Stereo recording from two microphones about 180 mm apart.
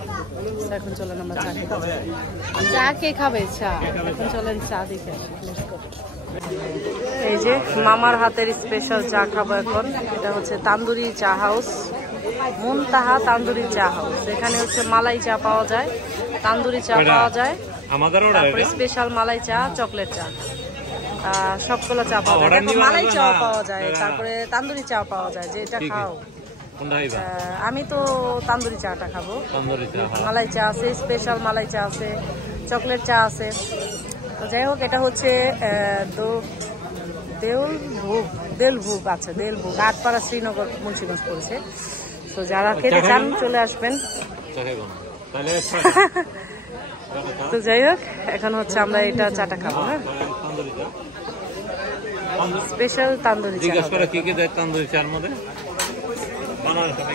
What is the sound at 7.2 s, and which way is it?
A man's voice, 15° right (ahead or behind).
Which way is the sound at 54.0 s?
70° right (ahead or behind).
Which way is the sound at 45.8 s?
15° right (ahead or behind).